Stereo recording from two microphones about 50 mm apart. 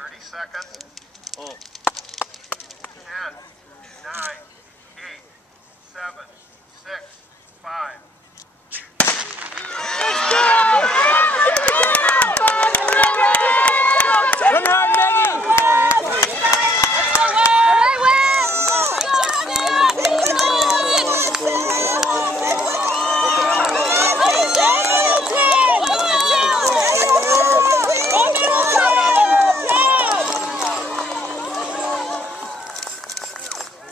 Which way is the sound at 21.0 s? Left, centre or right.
Right.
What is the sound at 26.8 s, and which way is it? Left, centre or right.
Run, right.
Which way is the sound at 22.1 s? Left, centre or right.
Right.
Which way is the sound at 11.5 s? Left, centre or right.
Left.